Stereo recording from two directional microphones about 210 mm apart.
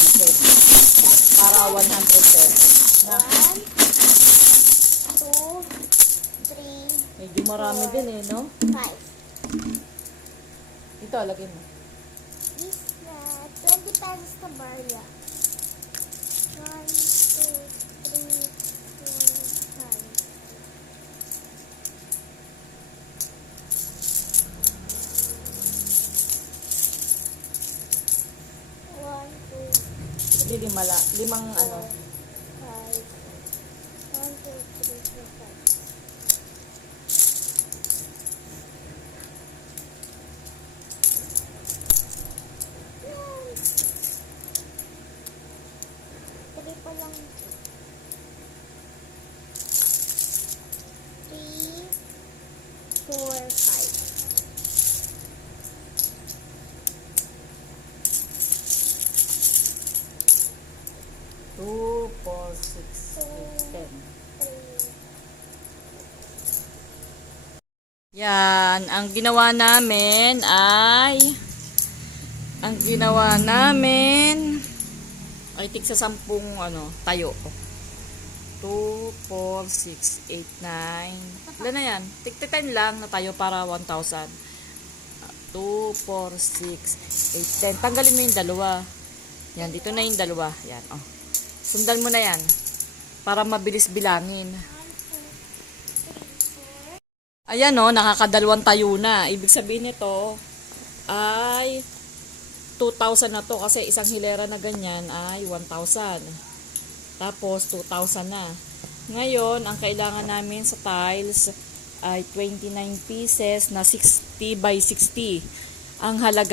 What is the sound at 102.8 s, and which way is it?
Speech, 20° left (ahead or behind).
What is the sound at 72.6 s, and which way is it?
Speech, 20° left (ahead or behind).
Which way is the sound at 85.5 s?
20° left (ahead or behind).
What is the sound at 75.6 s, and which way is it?
Speech, 25° left (ahead or behind).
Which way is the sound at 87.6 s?
15° left (ahead or behind).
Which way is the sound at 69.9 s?
20° left (ahead or behind).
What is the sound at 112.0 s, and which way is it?
A woman's voice, 40° left (ahead or behind).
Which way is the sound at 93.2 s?
15° left (ahead or behind).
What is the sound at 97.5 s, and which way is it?
Speech, 15° left (ahead or behind).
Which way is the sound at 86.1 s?
15° left (ahead or behind).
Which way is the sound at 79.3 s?
10° left (ahead or behind).